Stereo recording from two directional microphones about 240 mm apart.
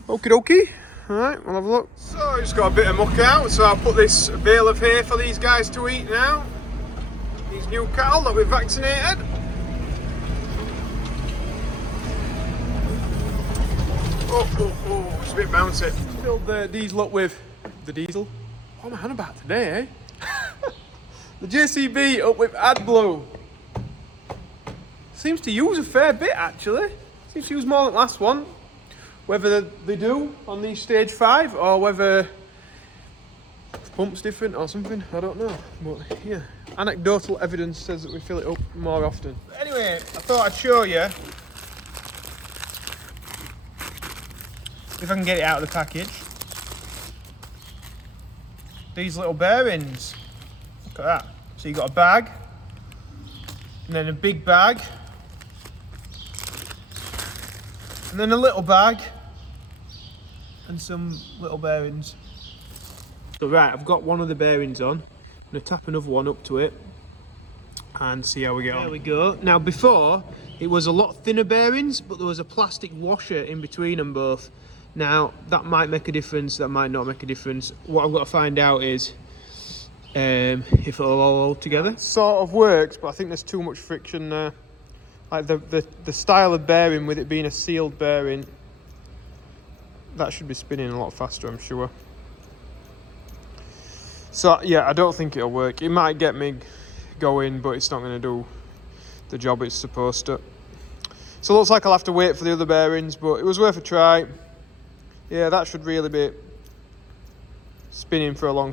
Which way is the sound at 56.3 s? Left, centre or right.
Centre.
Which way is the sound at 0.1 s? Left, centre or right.
Centre.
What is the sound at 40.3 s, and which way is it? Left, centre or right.
Crumpling, centre.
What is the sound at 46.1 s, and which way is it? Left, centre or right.
Crumpling, centre.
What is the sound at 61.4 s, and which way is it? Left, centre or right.
Speech, right.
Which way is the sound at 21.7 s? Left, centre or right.
Centre.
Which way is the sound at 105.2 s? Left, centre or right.
Centre.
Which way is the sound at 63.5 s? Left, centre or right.
Centre.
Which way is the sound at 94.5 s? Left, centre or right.
Centre.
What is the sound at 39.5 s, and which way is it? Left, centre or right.
Speech, centre.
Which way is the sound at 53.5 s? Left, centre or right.
Centre.